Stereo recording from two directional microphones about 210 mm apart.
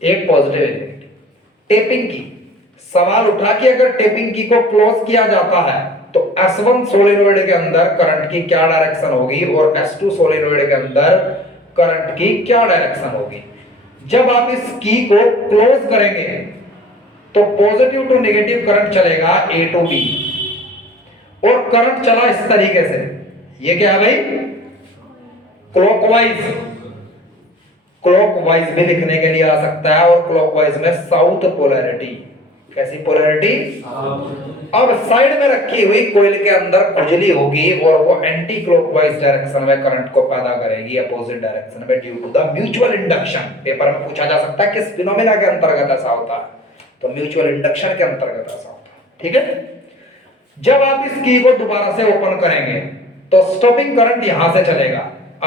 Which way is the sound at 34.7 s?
30° left (ahead or behind).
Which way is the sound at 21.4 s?
30° left (ahead or behind).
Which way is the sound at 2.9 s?
30° left (ahead or behind).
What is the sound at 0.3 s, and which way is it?
A man's voice, 30° left (ahead or behind).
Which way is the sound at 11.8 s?
30° left (ahead or behind).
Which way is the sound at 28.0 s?
30° left (ahead or behind).